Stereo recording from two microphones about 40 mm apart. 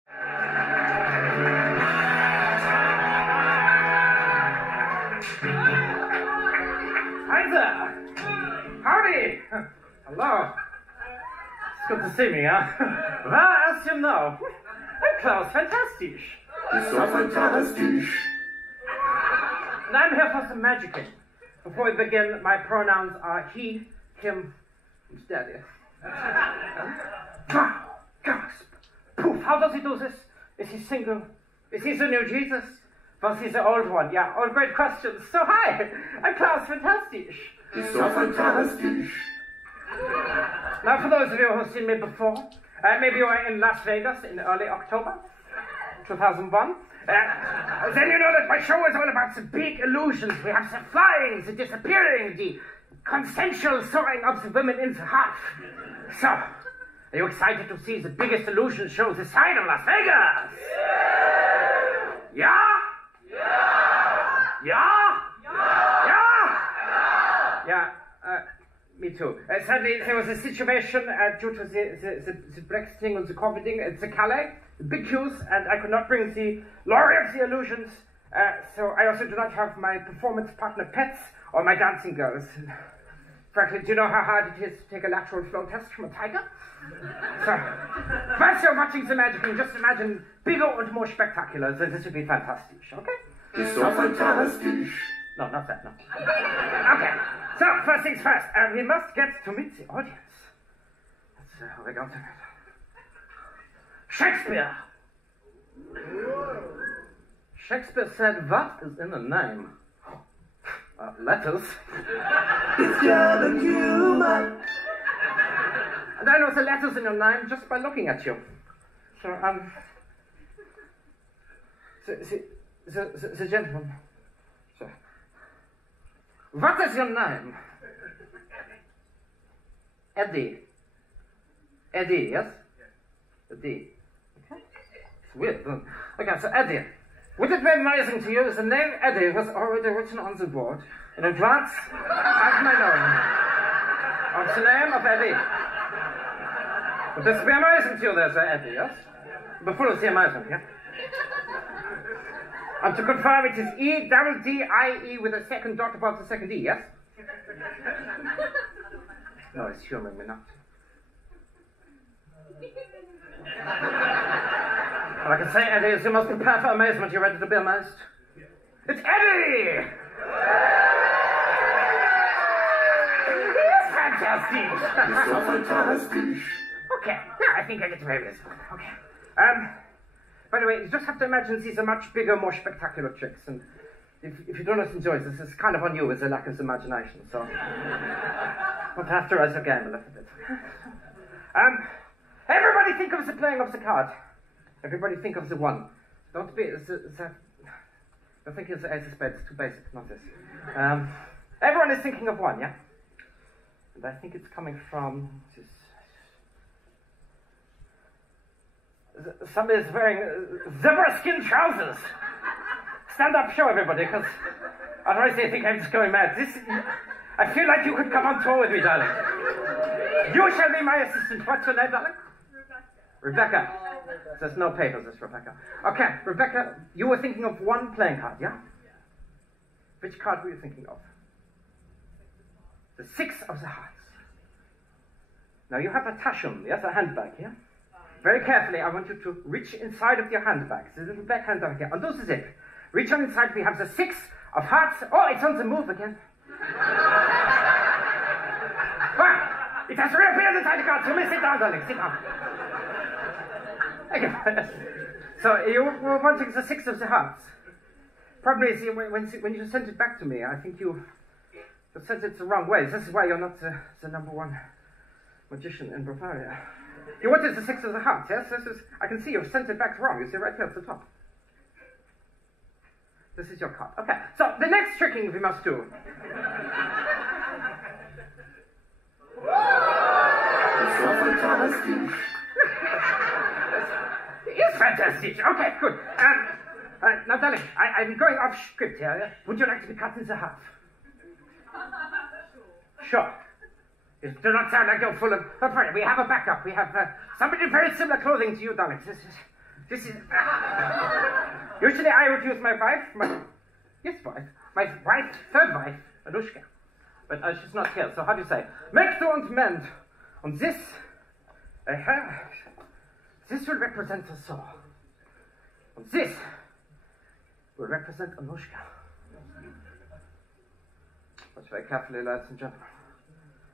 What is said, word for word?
Howdy! Hello. It's good to see me, huh? Well, as you know, I'm Klaus Fantastisch. You're so fantastic. And I'm here for some magicking. Before we begin, my pronouns are he, him, and daddy. Wow! Gasp! Poof! How does he do this? Is he single? Is he the new Jesus? Was he the old one? Yeah, all great questions. So hi! I'm Klaus Fantastisch. You're so fantastic. Now, for those of you who've seen me before, uh, maybe you were in Las Vegas in early October two thousand one. Uh, then you know that my show is all about the big illusions. We have the flying, the disappearing, the consensual soaring of the women in the heart. So, are you excited to see the biggest illusion show this side of Las Vegas? Yeah! Yeah? Yeah? Yeah? Yeah? Yeah, uh, me too. Uh, sadly, there was a situation uh, due to the, the, the, the Brexiting and the COVIDing at the Calais, the big queues, and I could not bring the lorry of the illusions, uh, so I also do not have my performance partner pets or my dancing girls. Frankly, do you know how hard it is to take a lateral flow test from a tiger? So, whilst you're watching the magicking, just imagine bigger and more spectacular, so this would be fantastic, okay? It's so fantastic. No, not that, no. Okay, so first things first, uh, we must get to meet the audience. That's uh, how we go to it. Shakespeare! Shakespeare said, what is in a name? Uh, letters. It's German humor. And I know the letters in your name just by looking at you. So, um... The, the, the, the, the gentleman. So, what is your name? Eddie. Eddie, yes? Eddie. Okay. It's weird. Okay, so Eddie. Would it be amazing to you, the name Eddie was already written on the board in advance of my knowing of the name of Eddie? Would this be amazing to you, there's Eddie, yes? Before it's amazing, yeah? And to confirm, it is E double D I E with a second dot above the second E, yes? No, it's humoring me not. Well, I can say, Eddie, is the most prepare for amazement. You ready to be amazed? It's Eddie! He's fantastic! So fantastic! Okay, now I think I get to play this. Okay. Um, by the way, you just have to imagine these are much bigger, more spectacular tricks, and if, if you do not enjoy this, it's kind of on you as a lack of imagination, so... But after us again, a little bit. Um, everybody think of the playing of the card. Everybody think of the one. Don't be... It's a, it's a, I think it's the ace of spades, it's too basic, not this. Um, everyone is thinking of one, yeah? And I think it's coming from this... Somebody is wearing zebra skin trousers. Stand up, show everybody, because otherwise they think I'm just going mad. This, I feel like you could come on tour with me, darling. You shall be my assistant. What's your name, darling? Rebecca. Rebecca. There's no papers, it's Rebecca. Okay, Rebecca, you were thinking of one playing card, yeah? Which card were you thinking of? The six of the hearts. Now you have a tashum, yes, a handbag, yeah? Very carefully, I want you to reach inside of your handbag. There's a little back handbag here. Undo the zip. Reach on inside. We have the six of hearts. Oh, it's on the move again. Ah, it has reappeared inside the card. So sit down, darling. Sit down. Okay. So you were wanting the six of the hearts. Problem is, when, when you sent it back to me, I think you, you sent it the wrong way. This is why you're not the, the number one magician in Bavaria. You wanted the six of the hearts, yes? This is, I can see you've sent it back wrong. You see right here at the top. This is your card. Okay, so the next tricking we must do. It's fantastic. Okay, good. Um, uh, now, darling, I, I'm going off script here. Would you like to be cut into half? Sure. You do not sound like you're full of... Don't worry, we have a backup. We have uh, somebody in very similar clothing to you, darling. This is... This is... Uh, usually I would use my wife, my... Yes, wife. My wife, third wife, Anushka. But uh, she's not here, so how do you say? Make do and mend. On this... I have... This will represent a soul. And this will represent Anushka. Watch very carefully, ladies and gentlemen.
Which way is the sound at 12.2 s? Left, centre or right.
Right.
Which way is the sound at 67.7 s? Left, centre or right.
Centre.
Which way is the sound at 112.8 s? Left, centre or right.
Right.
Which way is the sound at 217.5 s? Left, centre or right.
Right.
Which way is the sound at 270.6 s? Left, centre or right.
Right.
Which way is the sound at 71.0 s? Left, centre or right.
Centre.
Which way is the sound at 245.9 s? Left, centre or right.
Centre.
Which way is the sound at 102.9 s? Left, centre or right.
Right.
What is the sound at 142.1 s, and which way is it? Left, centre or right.
Speech, right.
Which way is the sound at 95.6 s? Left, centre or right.
Right.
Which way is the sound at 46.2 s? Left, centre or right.
Right.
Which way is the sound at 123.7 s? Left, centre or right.
Right.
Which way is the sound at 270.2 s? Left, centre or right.
Right.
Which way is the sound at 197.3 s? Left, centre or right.
Right.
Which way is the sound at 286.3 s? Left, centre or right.
Centre.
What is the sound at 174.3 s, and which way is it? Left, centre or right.
A man's voice, right.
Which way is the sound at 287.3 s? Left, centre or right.
Right.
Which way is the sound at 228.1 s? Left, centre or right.
Centre.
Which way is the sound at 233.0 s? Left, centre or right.
Right.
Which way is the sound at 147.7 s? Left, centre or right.
Right.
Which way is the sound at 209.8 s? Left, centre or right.
Right.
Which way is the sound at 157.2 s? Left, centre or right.
Right.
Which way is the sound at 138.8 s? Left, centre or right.
Right.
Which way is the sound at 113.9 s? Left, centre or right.
Right.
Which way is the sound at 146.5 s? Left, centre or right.
Right.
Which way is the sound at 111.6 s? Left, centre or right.
Centre.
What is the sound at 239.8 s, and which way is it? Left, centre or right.
A woman's voice, right.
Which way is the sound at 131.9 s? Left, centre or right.
Right.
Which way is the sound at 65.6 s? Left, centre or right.
Right.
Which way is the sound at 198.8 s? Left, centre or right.
Right.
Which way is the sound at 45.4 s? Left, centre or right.
Right.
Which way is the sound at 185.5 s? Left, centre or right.
Right.